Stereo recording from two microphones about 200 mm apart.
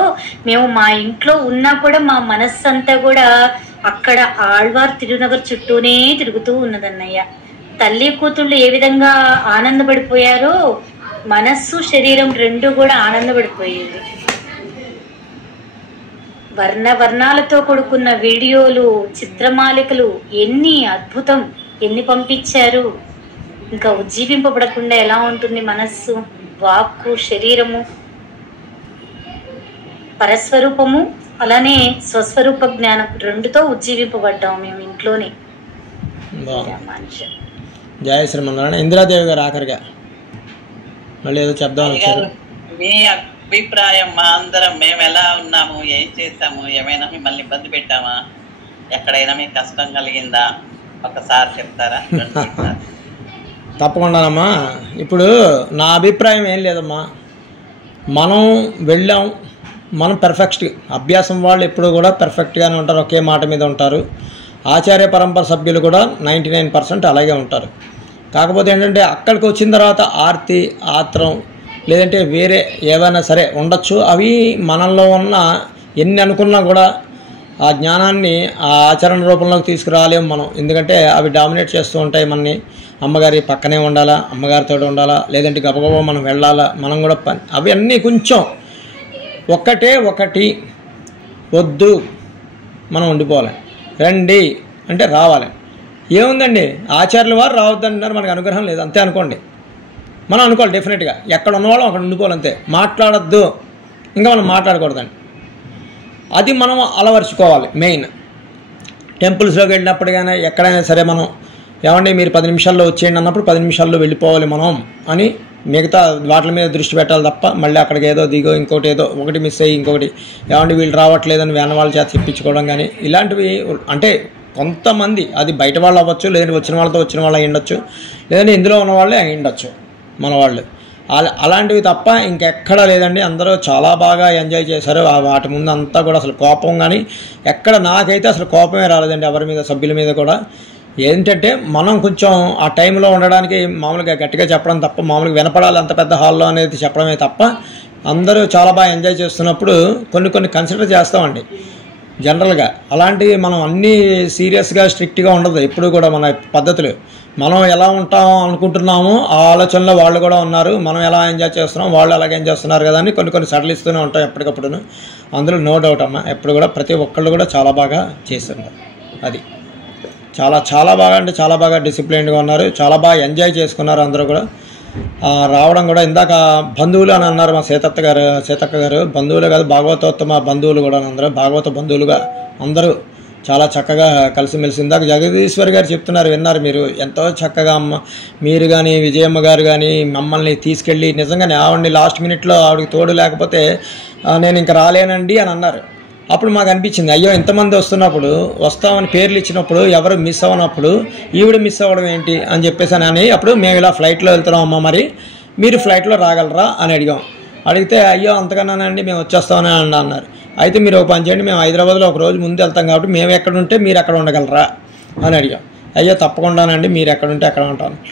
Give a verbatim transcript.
మేము మా ఇంట్లో ఉన్నా కూడా మా మనస్సు అంతా కూడా అక్కడ ఆళ్వార్ తిరునగర్ చుట్టూనే తిరుగుతూ ఉన్నదన్నయ్య. తల్లి కూతుళ్ళు ఏ విధంగా ఆనందపడిపోయారో మనస్సు శరీరం రెండు కూడా ఆనందపడిపోయేది. వర్ణ వర్ణాలతో కూడుకున్న వీడియోలు, చిత్రమాలికలు ఎన్ని అద్భుతం, ఎన్ని పంపించారు. ఇంకా ఉజ్జీవింపబడకుండా ఎలా ఉంటుంది మనస్సు, వాక్కు, శరీరము. పరస్వరూపము అలానే స్వస్వరూప జ్ఞానం రెండుతో ఉజ్జీవింపబడ్డాము మేము ఇంట్లోనే. జయ శ్రీమన్నారాయణ. ఇందిరాదేవి గారు ఆఖరిగా మళ్ళీ ఏదో చెప్దాం వచ్చారు. మీ అభిప్రాయం, మా అందరం మేము ఎలా ఉన్నాము, ఏం చేసాము, ఏమైనా మిమ్మల్ని ఇబ్బంది పెట్టామా, ఎక్కడైనా మీకు కష్టం కలిగిందా, ఒకసారి చెప్తారా? తప్పకుండానమ్మా. ఇప్పుడు నా అభిప్రాయం ఏం లేదమ్మా, మనం వెళ్ళాం, మనం పర్ఫెక్ట్ అభ్యాసం వాళ్ళు ఎప్పుడు కూడా పర్ఫెక్ట్గానే ఉంటారు, ఒకే మాట మీద ఉంటారు. ఆచార్య పరంపర సభ్యులు కూడా నైంటీ నైన్ పర్సెంట్ అలాగే ఉంటారు. కాకపోతే ఏంటంటే అక్కడికి వచ్చిన తర్వాత ఆర్తి, ఆత్రం లేదంటే వేరే ఏవైనా సరే ఉండొచ్చు. అవి మనలో ఉన్న ఎన్ని అనుకున్నా కూడా ఆ జ్ఞానాన్ని ఆ ఆచరణ రూపంలోకి తీసుకురాలేము మనం. ఎందుకంటే అవి డామినేట్ చేస్తూ ఉంటాయి మనని. అమ్మగారి పక్కనే ఉండాలా, అమ్మగారితో ఉండాలా, లేదంటే గబగబా మనం వెళ్ళాలా, మనం కూడా పని అవి అన్నీ కొంచెం ఒక్కటే ఒకటి వద్దు, మనం ఉండిపోవాలి. రండి అంటే రావాలి. ఏముందండి, ఆచార్యుల వారు రావద్దన్నారు, మనకు అనుగ్రహం లేదు అంతే అనుకోండి. మనం అనుకోవాలి డెఫినెట్గా ఎక్కడ ఉన్నవాళ్ళం అక్కడ ఉండిపోవాలి అంతే. మాట్లాడద్దు, ఇంకా మనం మాట్లాడకూడదండి. అది మనం అలవర్చుకోవాలి. మెయిన్ టెంపుల్స్లోకి వెళ్ళినప్పుడు కానీ ఎక్కడైనా సరే మనం ఏమండి మీరు పది నిమిషాల్లో వచ్చేయండి అన్నప్పుడు పది నిమిషాల్లో వెళ్ళిపోవాలి మనం అని మిగతా వాటి మీద దృష్టి పెట్టాలి తప్ప మళ్ళీ అక్కడికి ఏదో దిగో ఇంకోటి ఏదో ఒకటి మిస్ అయ్యి ఇంకొకటి ఏమండి వీళ్ళు రావట్లేదని వేన వాళ్ళ చేత ఇప్పించుకోవడం కానీ ఇలాంటివి. అంటే కొంతమంది అది బయట వాళ్ళు అవ్వచ్చు, లేదంటే వచ్చిన వాళ్ళతో వచ్చిన వాళ్ళు అయి ఉండొచ్చు, లేదంటే ఇందులో ఉన్న వాళ్ళే అయి ఉండొచ్చు మన వాళ్ళు. అలాంటివి తప్ప ఇంకెక్కడా లేదండి. అందరూ చాలా బాగా ఎంజాయ్ చేశారు. వాటి ముందు అంతా కూడా అసలు కోపం కానీ ఎక్కడ నాకైతే అసలు కోపమే రాలేదండి ఎవరి మీద, సభ్యుల మీద కూడా. ఏంటంటే మనం కొంచెం ఆ టైంలో ఉండడానికి మామూలుగా గట్టిగా చెప్పడం తప్ప, మామూలుగా వినపడాలి అంత పెద్ద హాల్లో అనేది చెప్పడమే తప్ప, అందరూ చాలా బాగా ఎంజాయ్ చేస్తున్నప్పుడు కొన్ని కొన్ని కన్సిడర్ చేస్తామండి జనరల్గా. అలాంటివి మనం అన్నీ సీరియస్గా స్ట్రిక్ట్గా ఉండదు ఎప్పుడు కూడా మన పద్ధతులు. మనం ఎలా ఉంటాం అనుకుంటున్నామో ఆ ఆలోచనలో వాళ్ళు కూడా ఉన్నారు. మనం ఎలా ఎంజాయ్ చేస్తున్నాం వాళ్ళు అలాగే ఎంజాయ్ చేస్తున్నారు కదా అని కొన్ని కొన్ని సడలిస్తూనే ఉంటాం ఎప్పటికప్పుడు. అందులో నో డౌట్ అమ్మా, ఎప్పుడు కూడా ప్రతి ఒక్కళ్ళు కూడా చాలా బాగా చేస్తున్నారు. అది చాలా చాలా బాగా అంటే చాలా బాగా డిసిప్లైన్డ్గా ఉన్నారు, చాలా బాగా ఎంజాయ్ చేసుకున్నారు అందరూ కూడా. రావడం కూడా ఇందాక బంధువులు అని అన్నారు మా సీతత్త గారు సీతక్క గారు బంధువులే కాదు భాగవతోత్తమ బంధువులు కూడా అందరూ భాగవత బంధువులుగా అందరూ చాలా చక్కగా కలిసిమెలిసి. ఇందాక జగదీశ్వరి గారు చెప్తున్నారు, విన్నారు మీరు, ఎంతో చక్కగా అమ్మ మీరు కానీ విజయమ్మ గారు కానీ మమ్మల్ని తీసుకెళ్ళి నిజంగానే ఆవిడని లాస్ట్ మినిట్లో ఆవిడకి తోడు లేకపోతే నేను ఇంకా రాలేనండి అని అన్నారు. అప్పుడు మాకు అనిపించింది అయ్యో ఎంతమంది వస్తున్నప్పుడు వస్తామని పేర్లు ఇచ్చినప్పుడు ఎవరు మిస్ అవ్వనప్పుడు ఈవిడ మిస్ అవ్వడం ఏంటి అని చెప్పేసాను అని. అప్పుడు మేము ఇలా ఫ్లైట్లో వెళ్తున్నాం అమ్మ, మరి మీరు ఫ్లైట్లో రాగలరా అని అడిగాం. అడిగితే అయ్యో అంతకన్నానండి మేము వచ్చేస్తామని అండి అన్నారు. అయితే మీరు ఒక పని చేయండి, మేము హైదరాబాద్లో ఒక రోజు ముందు వెళ్తాం కాబట్టి మేము ఎక్కడ ఉంటే మీరు ఎక్కడ ఉండగలరా అని అడిగాం. అయ్యో తప్పకుండానండి మీరు ఎక్కడ ఉంటే అక్కడ ఉంటాను.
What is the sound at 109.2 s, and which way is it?
A man's voice, 30° left (ahead or behind).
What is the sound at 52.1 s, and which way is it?
Speech, 30° left (ahead or behind).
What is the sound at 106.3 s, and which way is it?
Speech, 30° left (ahead or behind).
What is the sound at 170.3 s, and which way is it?
Speech, 30° left (ahead or behind).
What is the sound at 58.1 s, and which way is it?
Speech, 30° left (ahead or behind).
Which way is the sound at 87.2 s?
30° left (ahead or behind).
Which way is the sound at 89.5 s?
30° left (ahead or behind).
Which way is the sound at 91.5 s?
30° left (ahead or behind).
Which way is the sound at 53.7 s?
25° left (ahead or behind).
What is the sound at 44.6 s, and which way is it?
A man's voice, 30° right (ahead or behind).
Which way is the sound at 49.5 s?
80° right.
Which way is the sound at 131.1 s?
30° left (ahead or behind).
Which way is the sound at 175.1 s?
30° left (ahead or behind).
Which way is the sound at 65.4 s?
30° left (ahead or behind).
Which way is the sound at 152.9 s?
30° left (ahead or behind).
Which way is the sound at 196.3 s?
30° left (ahead or behind).